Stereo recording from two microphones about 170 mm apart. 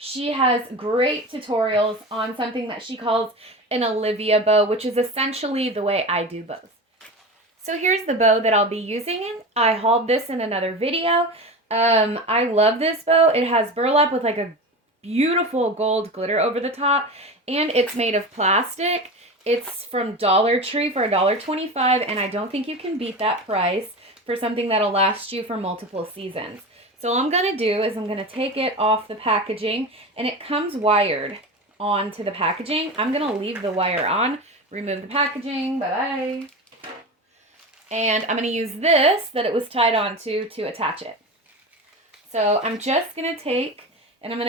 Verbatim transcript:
She has great tutorials on something that she calls an Olivia bow, which is essentially the way I do bows. So here's the bow that I'll be using. I hauled this in another video. Um, I love this bow. It has burlap with like a beautiful gold glitter over the top, and it's made of plastic. It's from Dollar Tree for a dollar twenty-five, and I don't think you can beat that price for something that'll last you for multiple seasons. So all I'm going to do is I'm going to take it off the packaging, and it comes wired onto the packaging. I'm going to leave the wire on, remove the packaging, bye-bye. And I'm going to use this that it was tied onto to attach it. So I'm just going to take, and I'm going to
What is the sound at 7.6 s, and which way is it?
Speech, 45° right (ahead or behind).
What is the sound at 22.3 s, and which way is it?
Speech, 35° right (ahead or behind).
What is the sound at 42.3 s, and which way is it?
Speech, 40° right (ahead or behind).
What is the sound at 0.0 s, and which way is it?
A woman's voice, 35° right (ahead or behind).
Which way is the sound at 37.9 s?
40° right (ahead or behind).